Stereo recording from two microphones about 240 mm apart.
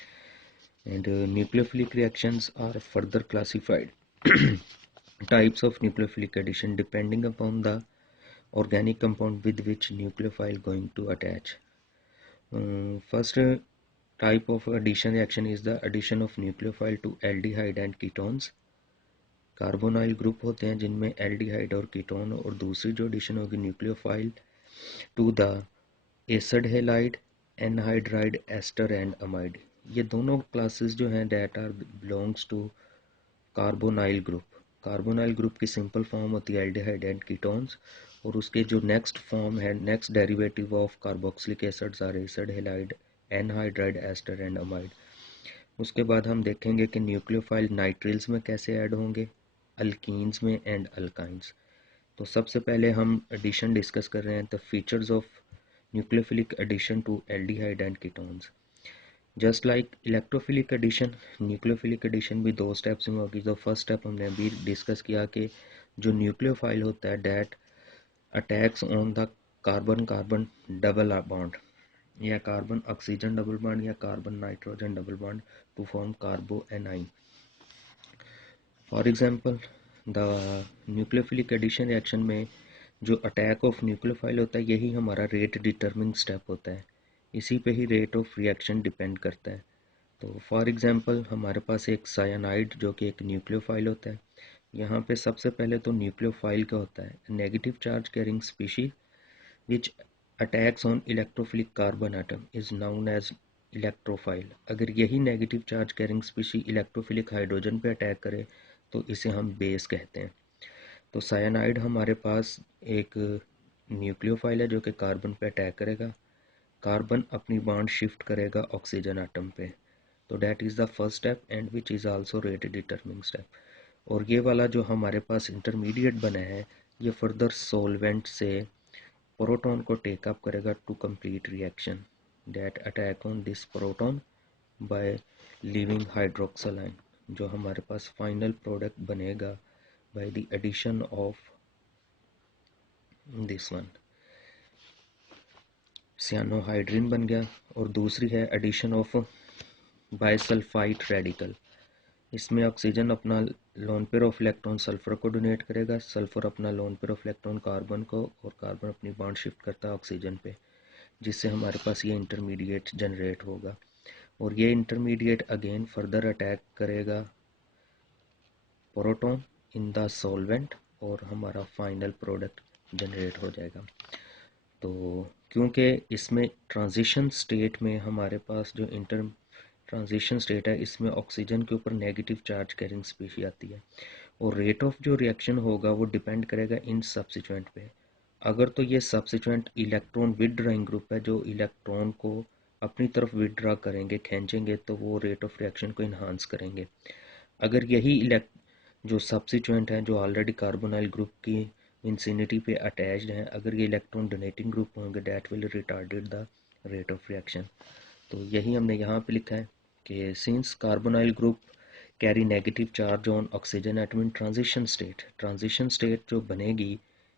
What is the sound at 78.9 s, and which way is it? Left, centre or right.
Speech, left.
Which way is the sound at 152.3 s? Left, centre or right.
Left.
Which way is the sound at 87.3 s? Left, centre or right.
Left.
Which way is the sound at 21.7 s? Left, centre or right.
Left.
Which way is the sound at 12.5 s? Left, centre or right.
Left.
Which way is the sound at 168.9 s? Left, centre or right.
Left.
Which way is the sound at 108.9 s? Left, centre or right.
Left.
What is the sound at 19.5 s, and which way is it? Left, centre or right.
Speech, left.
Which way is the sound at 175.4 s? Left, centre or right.
Left.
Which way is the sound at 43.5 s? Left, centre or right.
Left.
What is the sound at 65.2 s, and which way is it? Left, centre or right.
Speech, left.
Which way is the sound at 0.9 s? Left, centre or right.
Left.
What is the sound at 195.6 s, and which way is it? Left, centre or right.
Speech, left.